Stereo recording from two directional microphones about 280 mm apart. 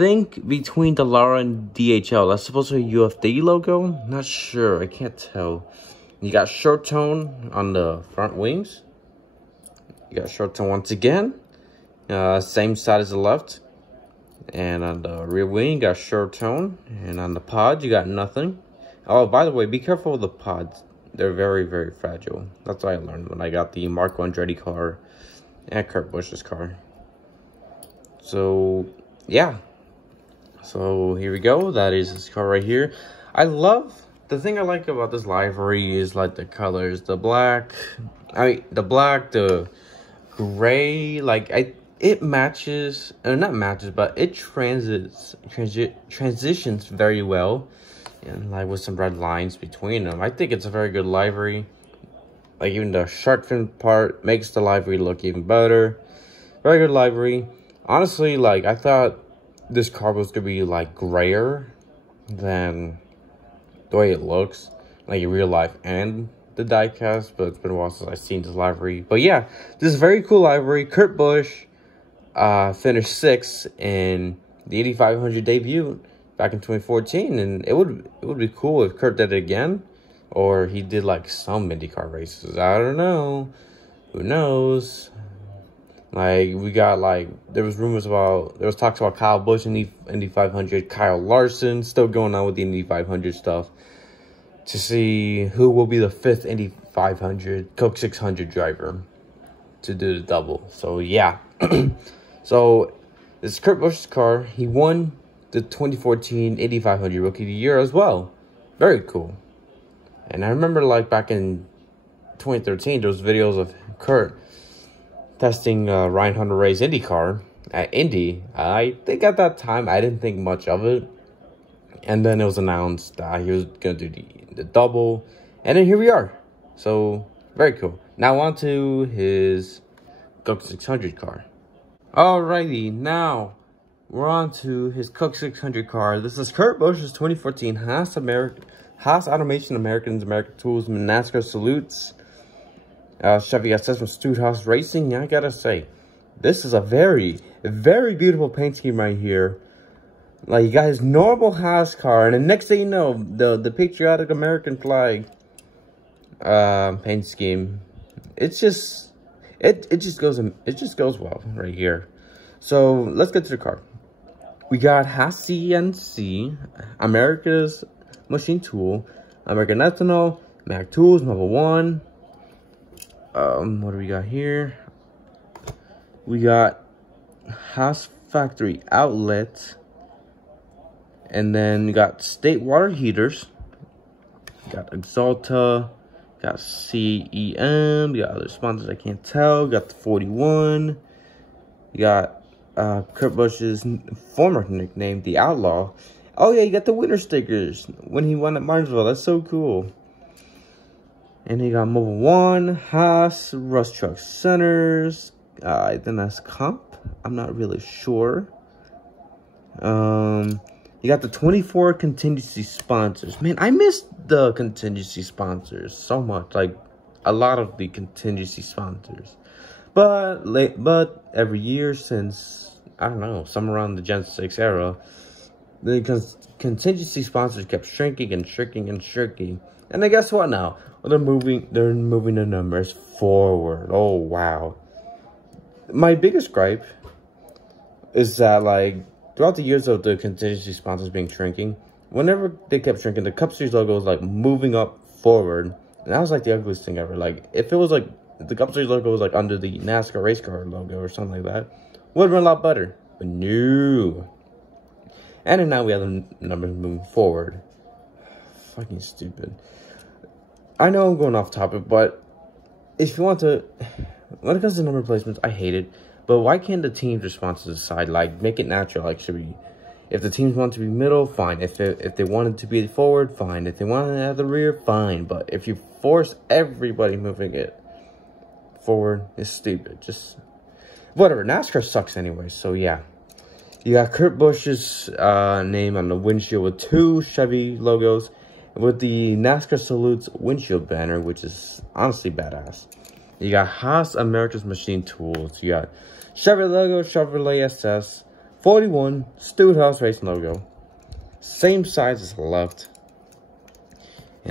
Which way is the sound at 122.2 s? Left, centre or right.
Centre.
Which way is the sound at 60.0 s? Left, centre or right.
Centre.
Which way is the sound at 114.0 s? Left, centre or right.
Centre.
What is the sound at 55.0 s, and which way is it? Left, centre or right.
Speech, centre.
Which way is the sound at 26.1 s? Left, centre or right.
Right.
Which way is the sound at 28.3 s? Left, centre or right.
Centre.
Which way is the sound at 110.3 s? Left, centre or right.
Centre.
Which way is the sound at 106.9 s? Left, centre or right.
Centre.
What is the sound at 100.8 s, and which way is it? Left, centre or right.
Speech, centre.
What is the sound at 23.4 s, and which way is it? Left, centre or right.
Speech, centre.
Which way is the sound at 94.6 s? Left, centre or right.
Centre.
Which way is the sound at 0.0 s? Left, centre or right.
Centre.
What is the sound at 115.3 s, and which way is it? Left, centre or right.
Speech, right.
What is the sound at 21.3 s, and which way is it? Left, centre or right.
Speech, centre.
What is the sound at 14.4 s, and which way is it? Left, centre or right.
Speech, centre.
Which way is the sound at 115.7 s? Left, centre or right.
Centre.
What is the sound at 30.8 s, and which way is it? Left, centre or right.
Speech, centre.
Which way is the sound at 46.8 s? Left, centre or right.
Centre.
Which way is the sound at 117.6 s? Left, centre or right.
Centre.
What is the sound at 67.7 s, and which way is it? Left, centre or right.
Speech, centre.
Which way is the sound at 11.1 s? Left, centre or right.
Centre.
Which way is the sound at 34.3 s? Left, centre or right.
Centre.